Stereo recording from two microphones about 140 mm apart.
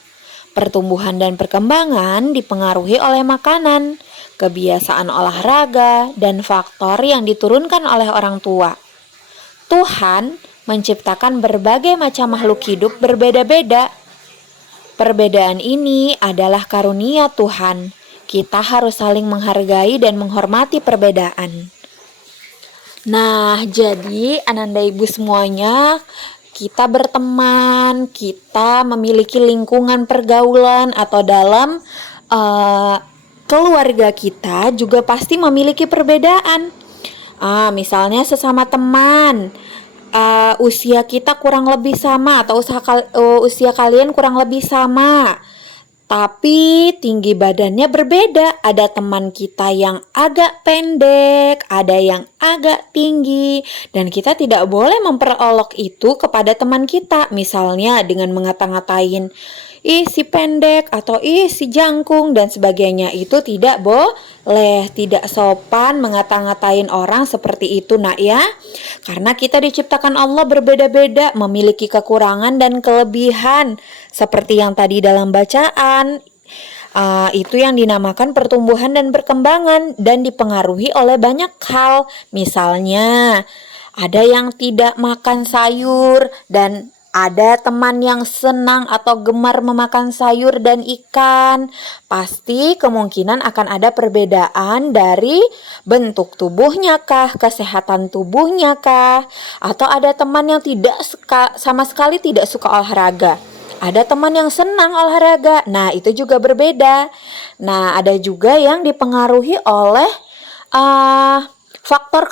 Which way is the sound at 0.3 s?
50° left (ahead or behind).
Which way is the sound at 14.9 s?
45° left (ahead or behind).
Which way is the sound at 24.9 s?
50° left (ahead or behind).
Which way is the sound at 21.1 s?
75° left (ahead or behind).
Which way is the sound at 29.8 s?
45° left (ahead or behind).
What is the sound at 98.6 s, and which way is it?
A woman's voice, 35° left (ahead or behind).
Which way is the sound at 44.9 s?
40° left (ahead or behind).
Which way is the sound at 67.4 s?
50° left (ahead or behind).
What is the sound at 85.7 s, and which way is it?
Speech, 20° left (ahead or behind).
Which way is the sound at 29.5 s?
30° left (ahead or behind).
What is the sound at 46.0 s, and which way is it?
A woman's voice, 40° left (ahead or behind).